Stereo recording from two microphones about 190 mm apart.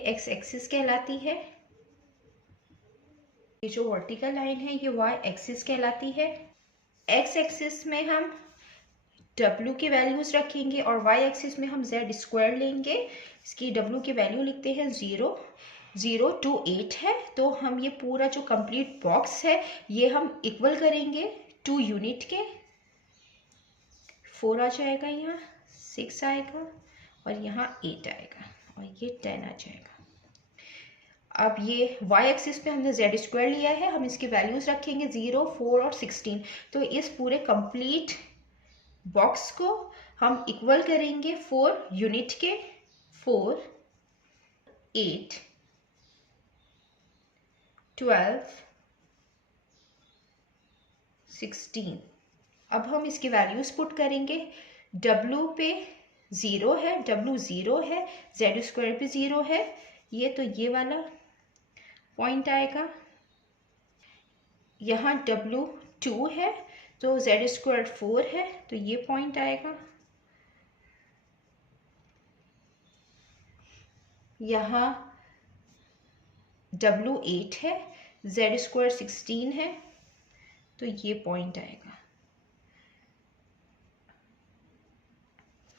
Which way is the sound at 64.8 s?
40° left (ahead or behind).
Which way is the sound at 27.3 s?
50° left (ahead or behind).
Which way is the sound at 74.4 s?
40° left (ahead or behind).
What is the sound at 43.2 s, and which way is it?
Speech, 50° left (ahead or behind).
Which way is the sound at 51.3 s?
50° left (ahead or behind).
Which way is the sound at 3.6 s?
50° left (ahead or behind).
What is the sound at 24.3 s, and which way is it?
A woman's voice, 50° left (ahead or behind).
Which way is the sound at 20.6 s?
50° left (ahead or behind).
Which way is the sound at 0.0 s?
40° left (ahead or behind).